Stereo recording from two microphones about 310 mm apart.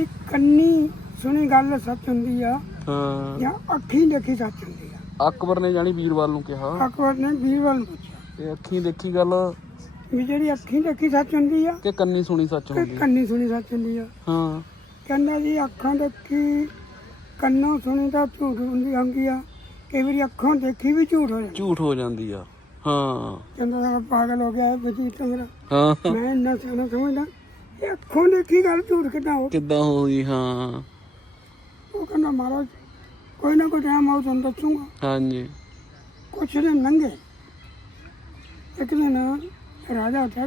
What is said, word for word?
ਕੰਨੀ ਸੁਣੀ ਗੱਲ ਸੱਚ ਹੁੰਦੀ ਆ ਹਾਂ ਜਾਂ ਅੱਖੀਂ ਦੇਖੀ ਸੱਚ ਹੁੰਦੀ ਆ। ਅਕਬਰ ਨੇ ਜਾਣੀ ਵੀਰਵਾਲ ਨੂੰ ਕਿਹਾ, ਅਕਬਰ ਨੇ ਵੀਰਵਾਲ ਨੂੰ ਪੁੱਛਿਆ ਤੇ ਅੱਖੀਂ ਦੇਖੀ ਗੱਲ ਵੀ ਜਿਹੜੀ ਅੱਖੀਂ ਦੇਖੀ ਸੱਚ ਹੁੰਦੀ ਆ ਕਿ ਕੰਨੀ ਸੁਣੀ ਸੱਚ ਹੁੰਦੀ ਆ? ਕੰਨੀ ਸੁਣੀ ਸੱਚ ਹੁੰਦੀ ਆ। ਹਾਂ ਕਹਿੰਦਾ ਜੀ ਅੱਖਾਂ ਦੇਖੀ ਕੰਨੋਂ ਸੁਣੀ ਤਾਂ ਝੂਠ ਹੁੰਦੀ ਹੁੰਦੀ ਆ, ਕਈ ਵਾਰੀ ਅੱਖੋਂ ਦੇਖੀ ਵੀ ਝੂਠ ਹੋ ਜਾਂਦੀ ਝੂਠ ਹੋ ਜਾਂਦੀ ਆ। ਹਾਂ ਕਹਿੰਦਾ ਪਾਗਲ ਹੋ ਗਿਆ ਵਜੀਦ ਮੇਰਾ। ਹਾਂ ਮੈਂ ਇੰਨਾ ਸਿਆਣਾ ਸਮਝਦਾ ਇਹ ਅੱਖੋਂ ਦੇਖੀ ਗੱਲ ਝੂਠ ਕਿੱਦਾਂ ਹੋ ਕਿੱਦਾਂ ਹੋਈ। ਹਾਂ ਉਹ ਕਹਿੰਦਾ ਮਹਾਰਾਜ ਕੋਈ ਨਾ ਕੋਈ ਟਾਈਮ ਆਉ ਤੁਹਾਨੂੰ ਦੱਸੂਗਾ। ਹਾਂਜੀ ਕੁਛ ਦਿਨ ਲੰਘੇ, ਇੱਕ ਦਿਨ ਰਾਜਾ ਉੱਠਿਆ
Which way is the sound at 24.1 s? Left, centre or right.
Centre.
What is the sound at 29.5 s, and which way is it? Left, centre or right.
Speech, centre.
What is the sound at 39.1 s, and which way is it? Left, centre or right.
Speech, left.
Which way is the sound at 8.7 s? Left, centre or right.
Centre.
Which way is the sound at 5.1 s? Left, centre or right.
Centre.